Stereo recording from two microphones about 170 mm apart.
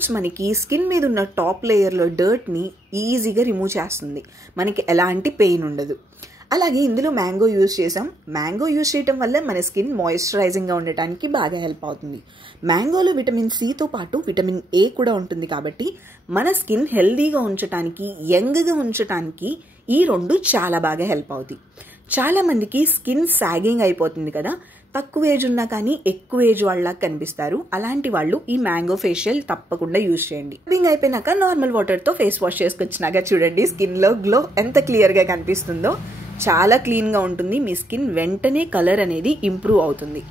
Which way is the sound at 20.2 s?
5° right (ahead or behind).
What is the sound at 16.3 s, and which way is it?
Speech, 10° right (ahead or behind).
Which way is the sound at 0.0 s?
15° right (ahead or behind).